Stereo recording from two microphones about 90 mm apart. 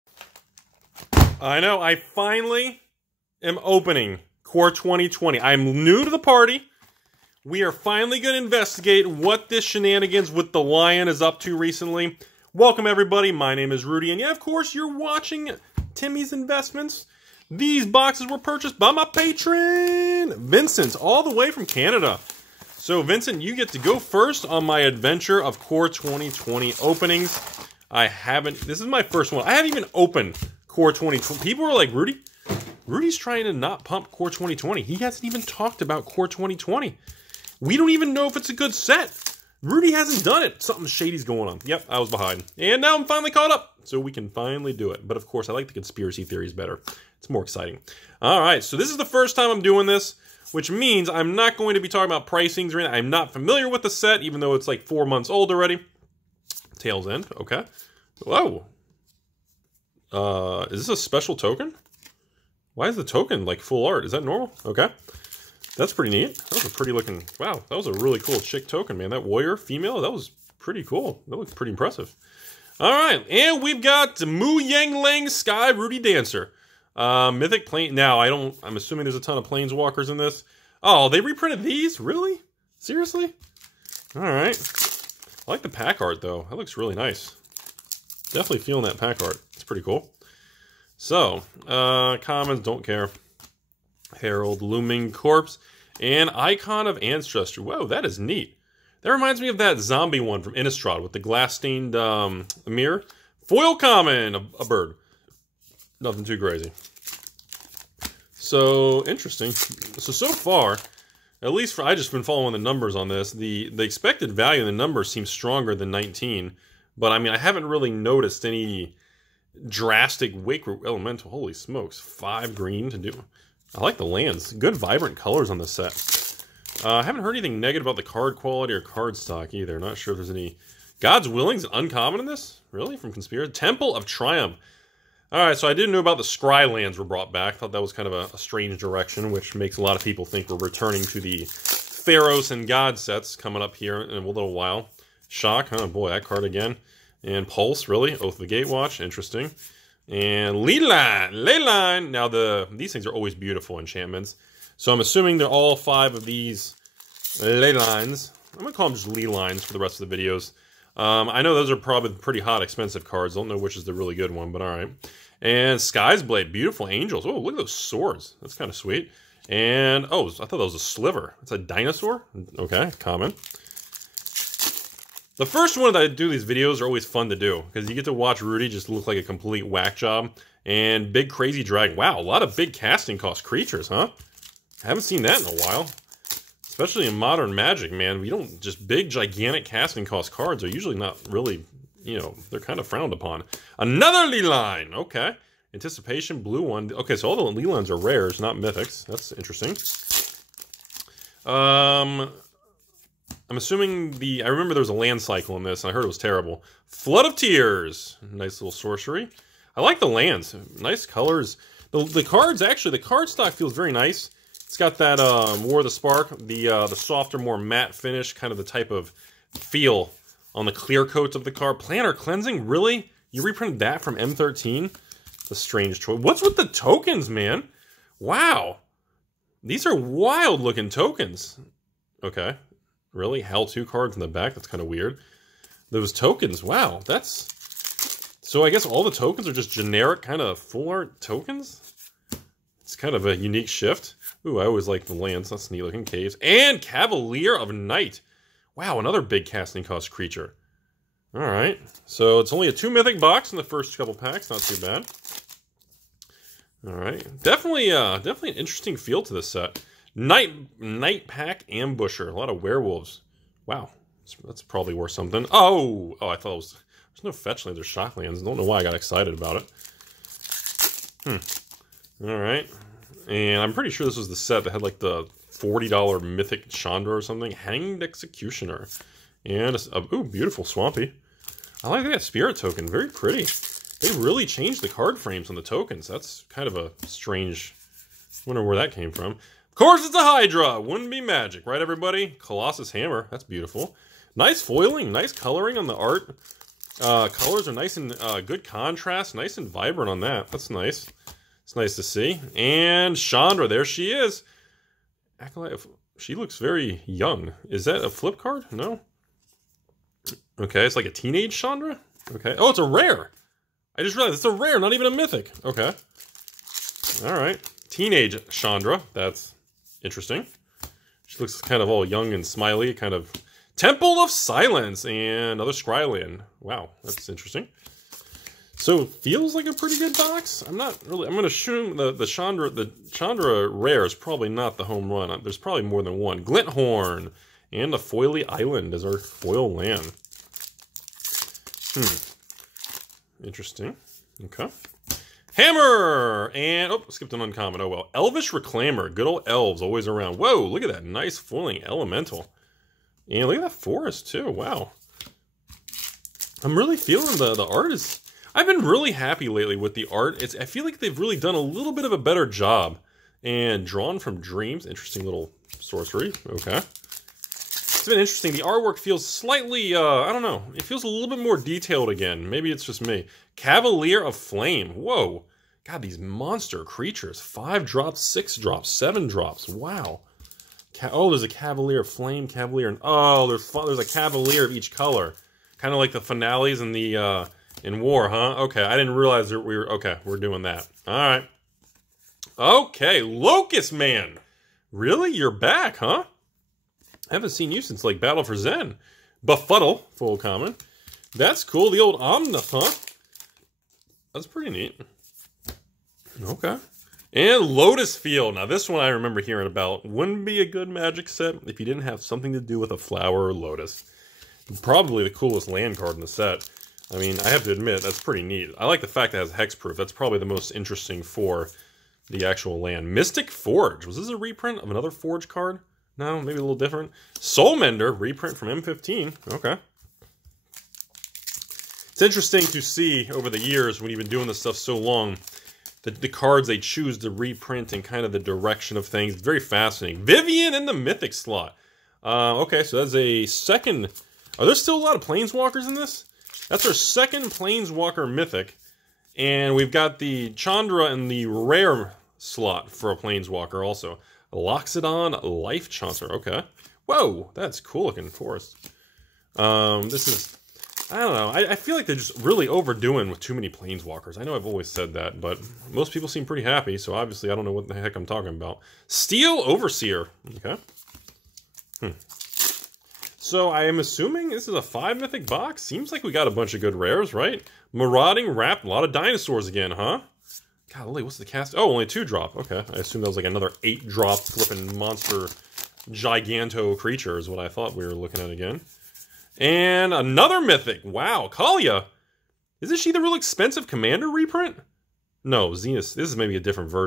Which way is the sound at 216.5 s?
35° right (ahead or behind).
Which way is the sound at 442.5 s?
35° right (ahead or behind).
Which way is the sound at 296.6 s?
40° right (ahead or behind).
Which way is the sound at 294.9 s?
40° right (ahead or behind).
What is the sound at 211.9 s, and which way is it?
Speech, 65° right (ahead or behind).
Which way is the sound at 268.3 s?
65° right (ahead or behind).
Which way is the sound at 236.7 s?
65° right (ahead or behind).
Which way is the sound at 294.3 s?
60° right (ahead or behind).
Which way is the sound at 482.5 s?
35° right (ahead or behind).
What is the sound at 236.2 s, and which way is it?
Speech, 75° right (ahead or behind).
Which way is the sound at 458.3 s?
20° right (ahead or behind).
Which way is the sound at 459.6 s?
40° right (ahead or behind).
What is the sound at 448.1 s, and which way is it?
Speech, 10° right (ahead or behind).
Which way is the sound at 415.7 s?
30° right (ahead or behind).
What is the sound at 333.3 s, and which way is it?
Speech, centre (ahead or behind).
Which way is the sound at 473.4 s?
50° right (ahead or behind).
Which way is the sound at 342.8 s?
5° right (ahead or behind).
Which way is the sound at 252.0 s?
75° right (ahead or behind).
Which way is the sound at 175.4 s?
Centre (ahead or behind).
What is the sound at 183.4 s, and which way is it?
Speech, 30° right (ahead or behind).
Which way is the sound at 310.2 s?
Centre (ahead or behind).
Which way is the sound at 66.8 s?
20° right (ahead or behind).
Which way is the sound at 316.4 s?
35° right (ahead or behind).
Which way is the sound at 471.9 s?
35° right (ahead or behind).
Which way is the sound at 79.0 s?
40° right (ahead or behind).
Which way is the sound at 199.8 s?
60° right (ahead or behind).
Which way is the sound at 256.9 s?
5° left (ahead or behind).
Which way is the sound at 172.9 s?
35° right (ahead or behind).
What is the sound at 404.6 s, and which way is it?
Speech, centre (ahead or behind).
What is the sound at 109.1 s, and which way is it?
Speech, 50° right (ahead or behind).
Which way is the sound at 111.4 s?
Centre (ahead or behind).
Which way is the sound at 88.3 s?
60° right (ahead or behind).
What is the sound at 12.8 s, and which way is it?
A man's voice, 5° left (ahead or behind).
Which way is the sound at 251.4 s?
45° right (ahead or behind).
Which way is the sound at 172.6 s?
55° right (ahead or behind).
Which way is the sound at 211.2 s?
40° right (ahead or behind).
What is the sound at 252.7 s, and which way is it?
Speech, 45° right (ahead or behind).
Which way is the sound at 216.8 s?
20° right (ahead or behind).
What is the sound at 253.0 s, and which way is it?
Speech, 20° right (ahead or behind).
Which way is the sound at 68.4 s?
10° left (ahead or behind).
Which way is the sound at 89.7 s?
Centre (ahead or behind).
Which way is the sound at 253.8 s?
25° right (ahead or behind).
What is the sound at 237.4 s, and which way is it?
Crumpling, 35° right (ahead or behind).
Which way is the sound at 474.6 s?
15° right (ahead or behind).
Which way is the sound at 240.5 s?
25° right (ahead or behind).